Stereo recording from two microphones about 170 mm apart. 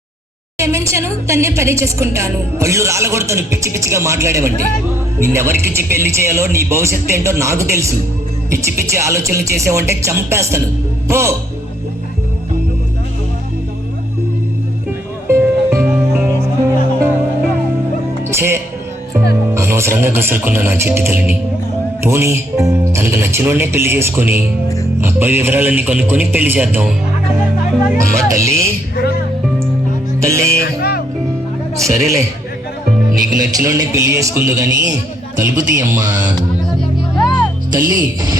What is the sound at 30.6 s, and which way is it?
Music, 65° left (ahead or behind).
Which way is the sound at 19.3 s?
15° right (ahead or behind).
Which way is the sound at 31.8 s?
20° right (ahead or behind).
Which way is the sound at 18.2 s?
15° right (ahead or behind).